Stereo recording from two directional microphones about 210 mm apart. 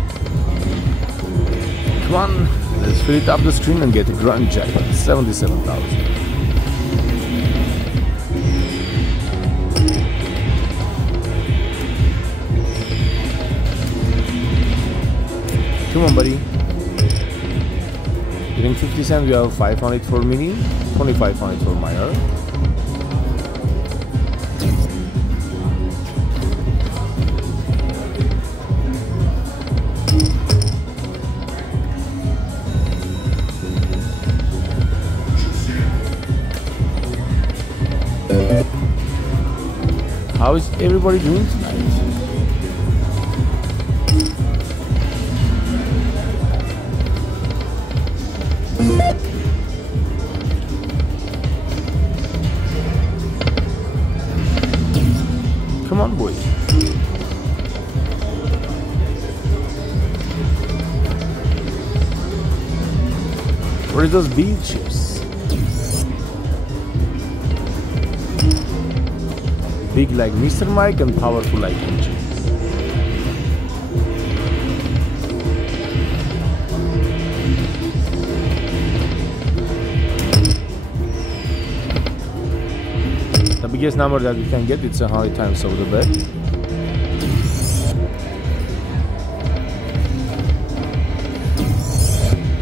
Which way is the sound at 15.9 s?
25° left (ahead or behind).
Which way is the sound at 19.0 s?
20° left (ahead or behind).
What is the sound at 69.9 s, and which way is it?
Speech, 15° left (ahead or behind).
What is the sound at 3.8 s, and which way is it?
Speech, 15° left (ahead or behind).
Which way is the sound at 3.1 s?
5° left (ahead or behind).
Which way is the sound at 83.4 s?
5° left (ahead or behind).